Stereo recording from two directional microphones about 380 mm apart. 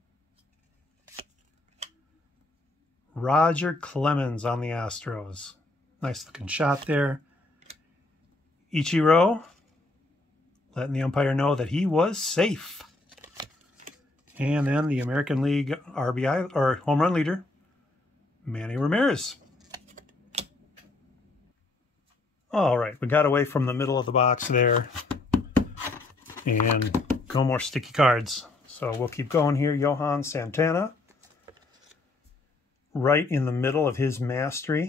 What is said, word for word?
Roger Clemens on the Astros. Nice looking shot there. Ichiro letting the umpire know that he was safe. And then the American League R B I or home run leader, Manny Ramirez. All right, we got away from the middle of the box there. And no more sticky cards. So we'll keep going here. Johan Santana. Right in the middle of his mastery.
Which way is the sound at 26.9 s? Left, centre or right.
Centre.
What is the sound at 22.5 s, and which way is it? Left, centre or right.
Speech, centre.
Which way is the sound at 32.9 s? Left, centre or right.
Centre.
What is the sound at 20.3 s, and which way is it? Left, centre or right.
Tick-tock, centre.